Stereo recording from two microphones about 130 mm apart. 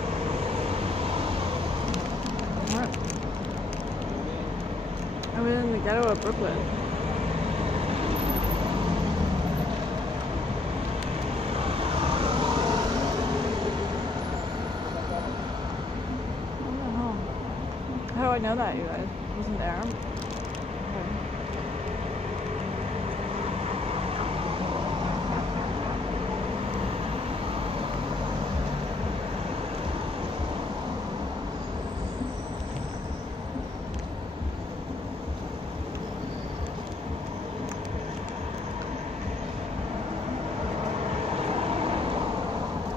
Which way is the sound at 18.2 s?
20° right (ahead or behind).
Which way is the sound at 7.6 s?
45° right (ahead or behind).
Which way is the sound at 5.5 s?
25° right (ahead or behind).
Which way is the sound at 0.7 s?
45° right (ahead or behind).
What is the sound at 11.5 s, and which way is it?
Vehicle, 45° right (ahead or behind).